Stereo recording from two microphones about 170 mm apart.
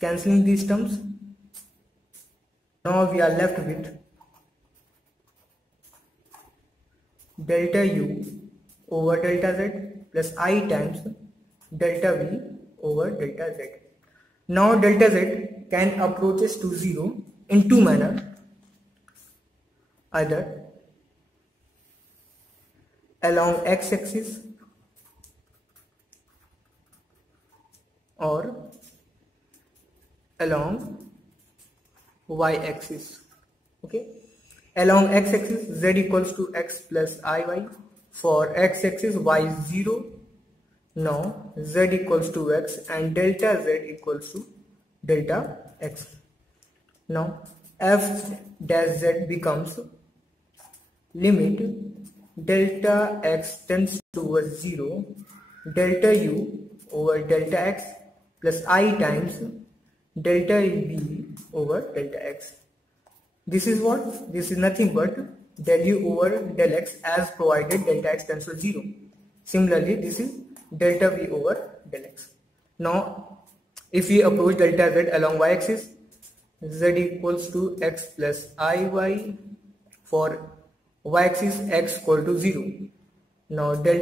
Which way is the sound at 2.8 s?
5° left (ahead or behind).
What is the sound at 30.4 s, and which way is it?
A man's voice, centre (ahead or behind).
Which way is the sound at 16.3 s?
20° right (ahead or behind).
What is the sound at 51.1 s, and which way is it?
Speech, 15° left (ahead or behind).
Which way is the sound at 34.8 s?
10° left (ahead or behind).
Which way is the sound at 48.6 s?
10° left (ahead or behind).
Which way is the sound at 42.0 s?
Centre (ahead or behind).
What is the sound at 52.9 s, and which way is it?
Speech, 5° left (ahead or behind).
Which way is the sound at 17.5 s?
10° right (ahead or behind).